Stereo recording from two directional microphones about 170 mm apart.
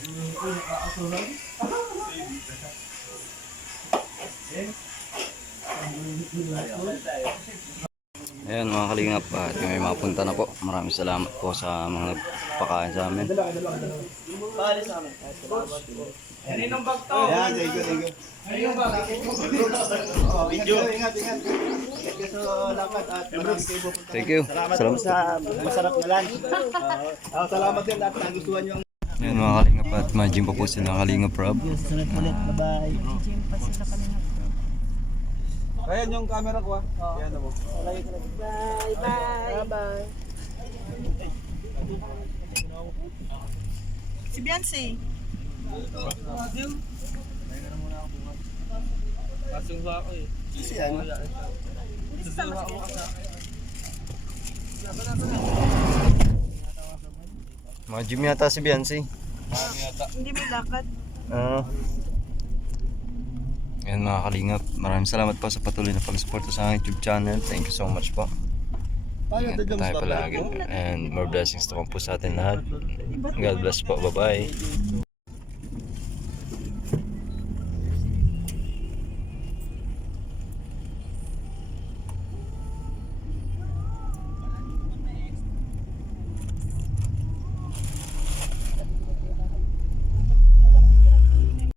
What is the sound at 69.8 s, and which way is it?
A man's voice, centre (ahead or behind).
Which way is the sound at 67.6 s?
15° right (ahead or behind).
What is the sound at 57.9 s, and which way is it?
Speech, 5° right (ahead or behind).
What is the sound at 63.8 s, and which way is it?
Speech, 5° left (ahead or behind).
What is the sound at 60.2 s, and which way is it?
Speech, 10° left (ahead or behind).